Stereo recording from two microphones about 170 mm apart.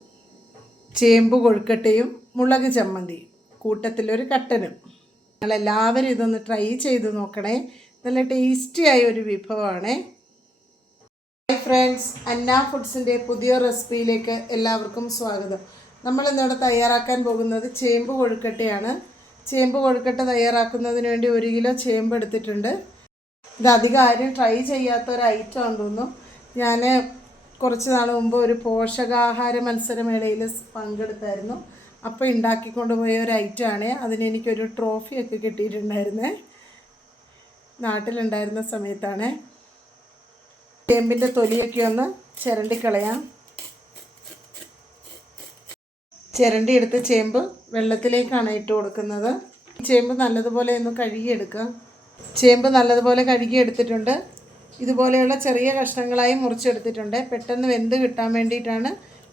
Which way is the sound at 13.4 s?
15° left (ahead or behind).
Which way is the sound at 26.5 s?
15° left (ahead or behind).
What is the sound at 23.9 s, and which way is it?
Speech, 15° left (ahead or behind).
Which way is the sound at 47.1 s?
5° right (ahead or behind).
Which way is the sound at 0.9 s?
Centre (ahead or behind).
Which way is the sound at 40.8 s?
10° right (ahead or behind).